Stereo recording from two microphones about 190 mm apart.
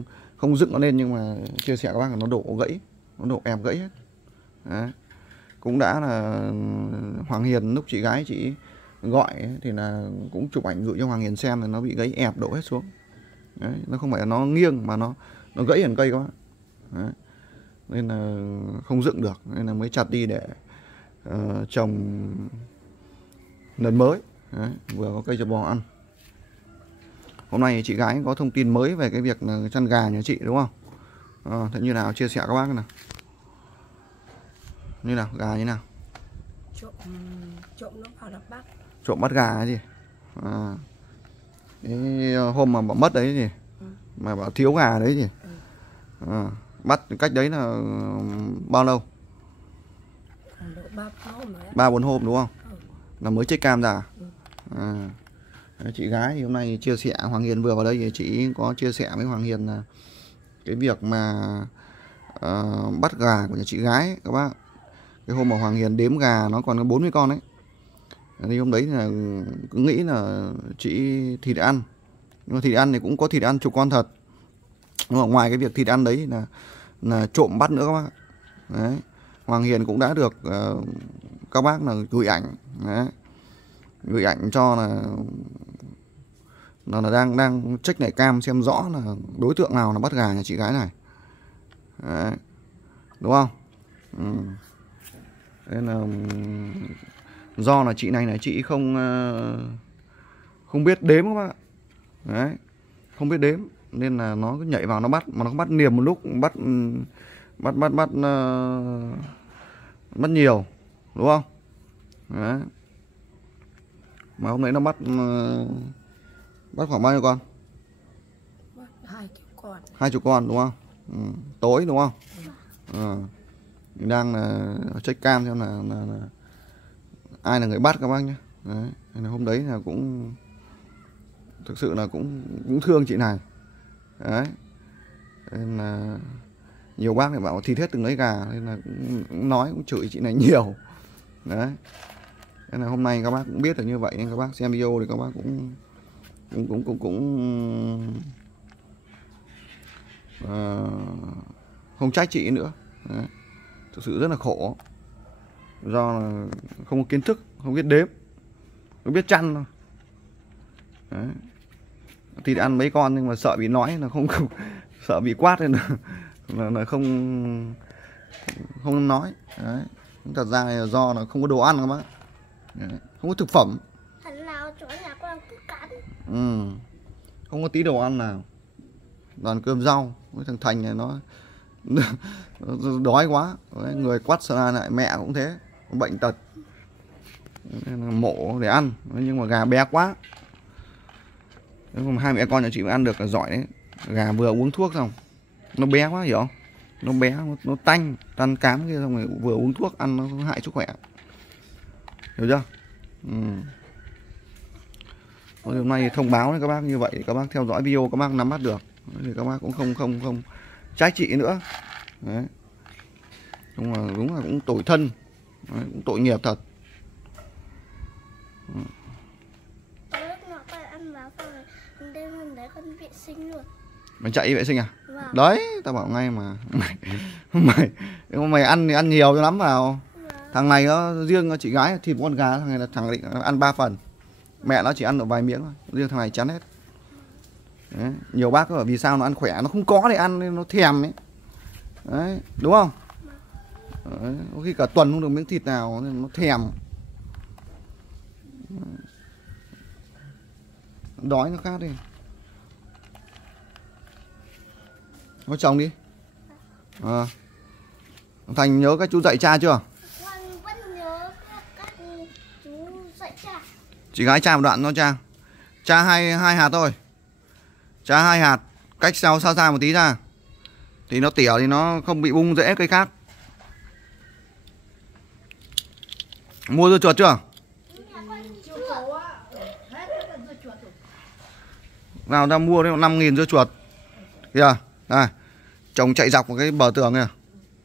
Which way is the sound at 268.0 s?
Centre (ahead or behind).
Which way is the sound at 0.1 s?
20° right (ahead or behind).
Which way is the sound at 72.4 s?
20° right (ahead or behind).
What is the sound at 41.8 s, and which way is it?
Speech, 20° right (ahead or behind).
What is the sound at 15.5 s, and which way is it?
Speech, 25° right (ahead or behind).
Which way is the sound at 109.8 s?
10° right (ahead or behind).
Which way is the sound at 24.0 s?
20° right (ahead or behind).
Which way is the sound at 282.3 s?
10° left (ahead or behind).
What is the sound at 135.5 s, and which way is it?
Speech, 15° right (ahead or behind).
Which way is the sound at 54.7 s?
20° right (ahead or behind).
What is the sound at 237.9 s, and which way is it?
Speech, 10° right (ahead or behind).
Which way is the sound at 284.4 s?
5° left (ahead or behind).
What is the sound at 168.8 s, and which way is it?
Speech, 20° right (ahead or behind).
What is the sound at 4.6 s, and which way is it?
Speech, 10° right (ahead or behind).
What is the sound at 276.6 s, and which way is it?
A man's voice, 10° left (ahead or behind).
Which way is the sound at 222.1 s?
5° right (ahead or behind).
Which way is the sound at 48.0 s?
Centre (ahead or behind).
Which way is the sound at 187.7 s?
5° right (ahead or behind).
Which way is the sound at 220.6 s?
5° right (ahead or behind).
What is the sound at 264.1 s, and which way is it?
Speech, 5° left (ahead or behind).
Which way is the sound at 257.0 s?
20° right (ahead or behind).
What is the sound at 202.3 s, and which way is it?
Speech, 10° left (ahead or behind).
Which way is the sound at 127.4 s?
15° right (ahead or behind).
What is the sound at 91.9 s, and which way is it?
A man's voice, 15° right (ahead or behind).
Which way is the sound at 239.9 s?
10° right (ahead or behind).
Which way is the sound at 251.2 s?
25° right (ahead or behind).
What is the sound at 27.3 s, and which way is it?
Speech, 10° right (ahead or behind).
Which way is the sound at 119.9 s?
20° right (ahead or behind).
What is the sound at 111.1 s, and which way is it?
A man's voice, centre (ahead or behind).